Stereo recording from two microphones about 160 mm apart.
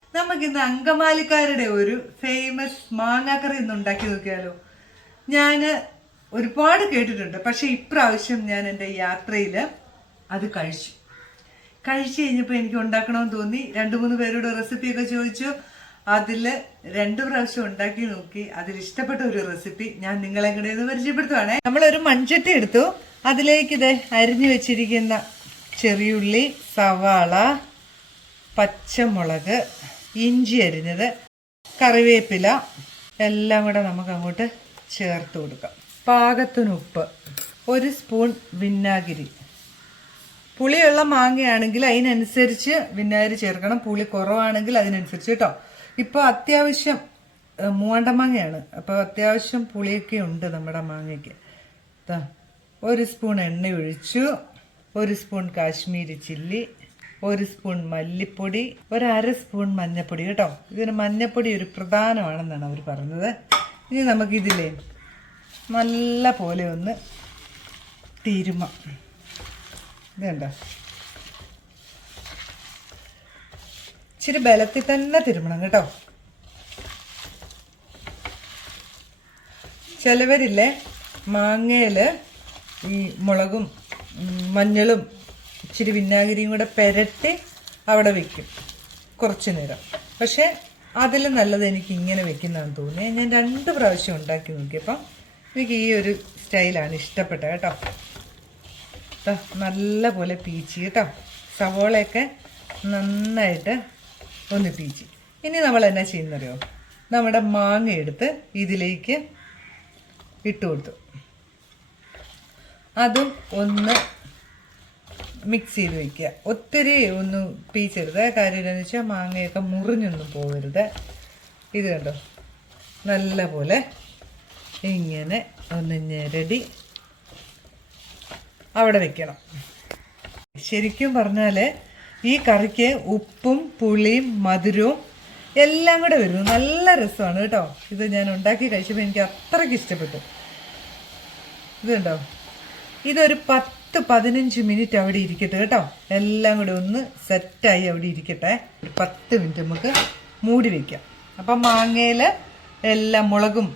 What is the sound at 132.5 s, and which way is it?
A woman's voice, centre (ahead or behind).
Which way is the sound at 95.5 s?
10° right (ahead or behind).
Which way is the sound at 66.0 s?
10° left (ahead or behind).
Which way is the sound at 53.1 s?
15° right (ahead or behind).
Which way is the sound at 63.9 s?
10° right (ahead or behind).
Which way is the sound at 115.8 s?
25° right (ahead or behind).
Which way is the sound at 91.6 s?
20° right (ahead or behind).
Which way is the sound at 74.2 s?
15° right (ahead or behind).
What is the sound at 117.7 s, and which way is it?
Speech, 10° right (ahead or behind).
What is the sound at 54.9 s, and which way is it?
Speech, centre (ahead or behind).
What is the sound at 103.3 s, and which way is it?
A woman's voice, 10° right (ahead or behind).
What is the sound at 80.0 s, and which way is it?
Speech, 10° right (ahead or behind).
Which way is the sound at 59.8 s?
5° left (ahead or behind).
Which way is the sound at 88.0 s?
20° right (ahead or behind).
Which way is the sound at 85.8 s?
20° right (ahead or behind).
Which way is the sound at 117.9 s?
25° right (ahead or behind).